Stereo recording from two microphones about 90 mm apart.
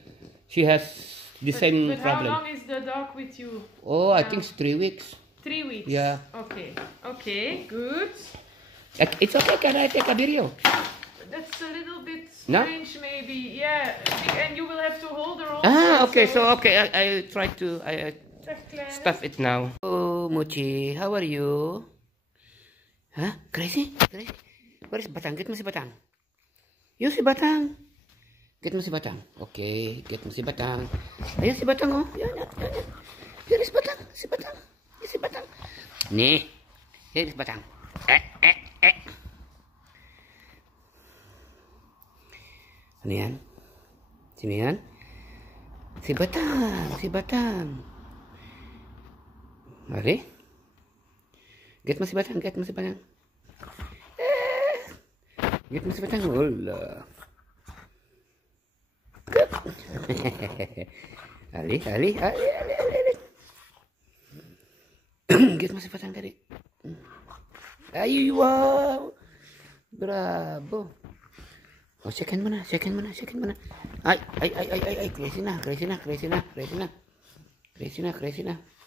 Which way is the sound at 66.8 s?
20° right (ahead or behind).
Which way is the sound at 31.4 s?
20° right (ahead or behind).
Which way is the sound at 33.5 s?
35° right (ahead or behind).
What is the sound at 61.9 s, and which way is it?
Speech, 30° right (ahead or behind).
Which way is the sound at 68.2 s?
35° right (ahead or behind).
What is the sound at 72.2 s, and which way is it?
Speech, 40° right (ahead or behind).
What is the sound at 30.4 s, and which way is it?
Speech, 55° right (ahead or behind).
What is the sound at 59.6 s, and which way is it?
Dog, 35° right (ahead or behind).